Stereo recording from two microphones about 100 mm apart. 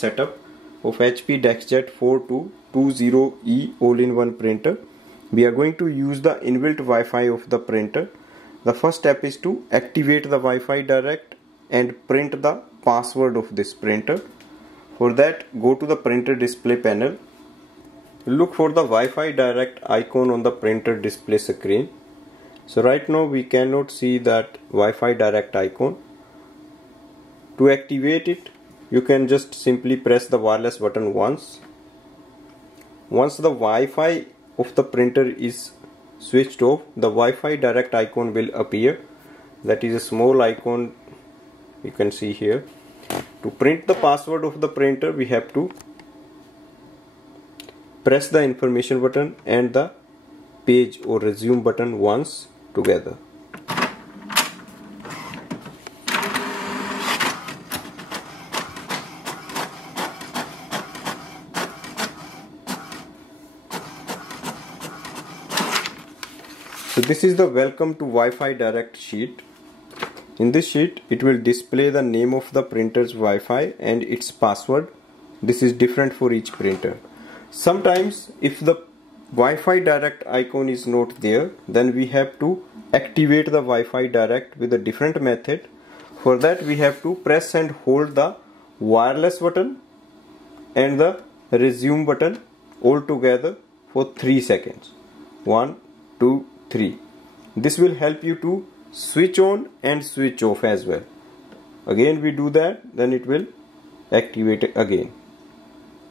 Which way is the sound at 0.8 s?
55° right (ahead or behind).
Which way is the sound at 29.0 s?
45° left (ahead or behind).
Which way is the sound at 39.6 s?
10° left (ahead or behind).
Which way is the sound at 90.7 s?
40° left (ahead or behind).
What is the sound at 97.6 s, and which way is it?
Speech, 40° left (ahead or behind).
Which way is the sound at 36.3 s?
40° left (ahead or behind).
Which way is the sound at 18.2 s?
5° left (ahead or behind).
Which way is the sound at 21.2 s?
10° left (ahead or behind).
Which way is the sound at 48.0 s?
40° left (ahead or behind).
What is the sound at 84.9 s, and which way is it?
Speech, 40° left (ahead or behind).